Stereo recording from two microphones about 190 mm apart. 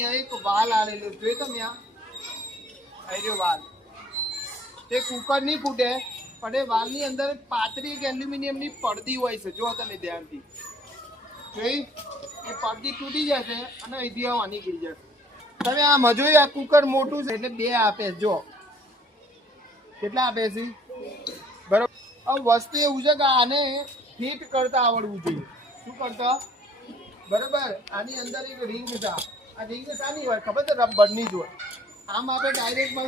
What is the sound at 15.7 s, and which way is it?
Speech, 15° right (ahead or behind).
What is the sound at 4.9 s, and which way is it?
Speech, centre (ahead or behind).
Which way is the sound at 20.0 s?
20° right (ahead or behind).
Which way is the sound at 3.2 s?
5° left (ahead or behind).